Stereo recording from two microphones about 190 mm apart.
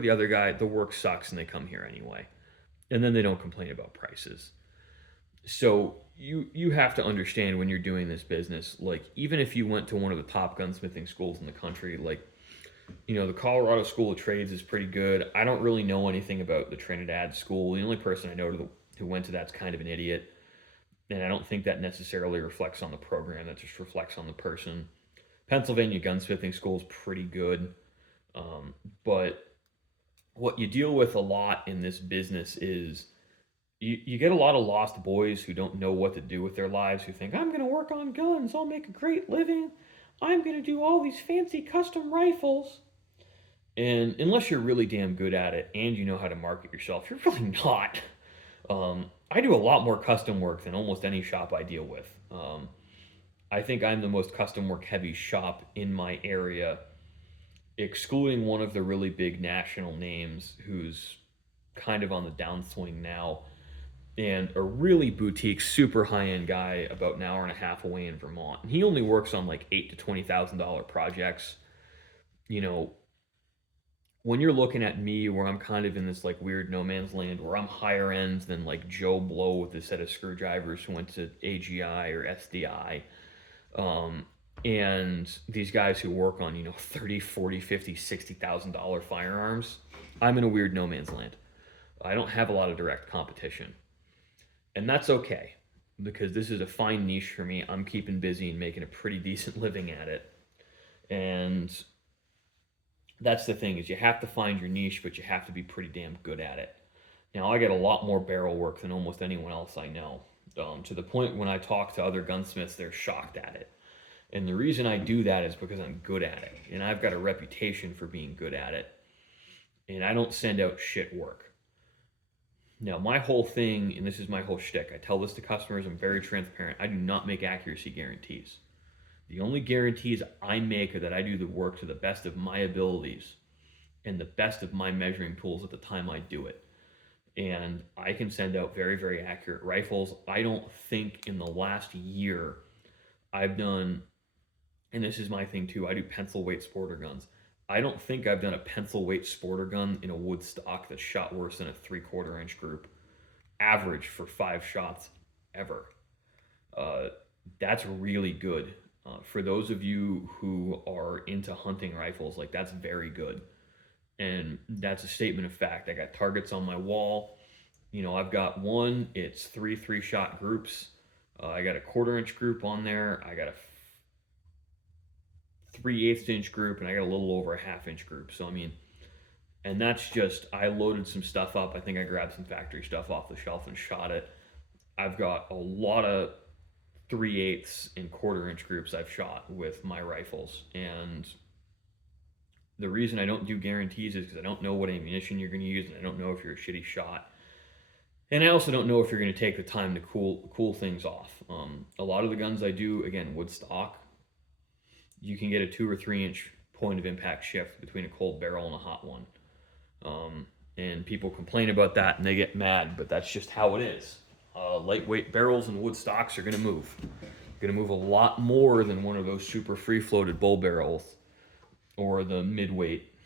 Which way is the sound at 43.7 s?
40° right (ahead or behind).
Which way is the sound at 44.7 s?
45° right (ahead or behind).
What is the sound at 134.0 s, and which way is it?
Speech, 45° right (ahead or behind).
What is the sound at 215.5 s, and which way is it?
Speech, 50° right (ahead or behind).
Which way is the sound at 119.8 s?
45° right (ahead or behind).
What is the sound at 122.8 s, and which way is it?
Speech, 45° right (ahead or behind).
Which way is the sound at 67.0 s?
55° right (ahead or behind).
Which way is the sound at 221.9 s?
45° right (ahead or behind).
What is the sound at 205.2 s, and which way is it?
Speech, 45° right (ahead or behind).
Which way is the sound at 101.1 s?
40° right (ahead or behind).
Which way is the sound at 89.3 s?
50° right (ahead or behind).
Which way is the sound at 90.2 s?
60° right (ahead or behind).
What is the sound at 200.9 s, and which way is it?
Speech, 45° right (ahead or behind).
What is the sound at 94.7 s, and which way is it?
Speech, 55° right (ahead or behind).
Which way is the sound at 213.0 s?
15° right (ahead or behind).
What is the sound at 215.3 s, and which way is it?
Speech, 30° right (ahead or behind).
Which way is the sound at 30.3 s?
45° right (ahead or behind).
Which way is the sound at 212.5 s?
30° right (ahead or behind).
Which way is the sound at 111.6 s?
40° right (ahead or behind).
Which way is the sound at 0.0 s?
60° right (ahead or behind).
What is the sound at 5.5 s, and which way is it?
Speech, 55° right (ahead or behind).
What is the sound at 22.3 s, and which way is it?
Speech, 50° right (ahead or behind).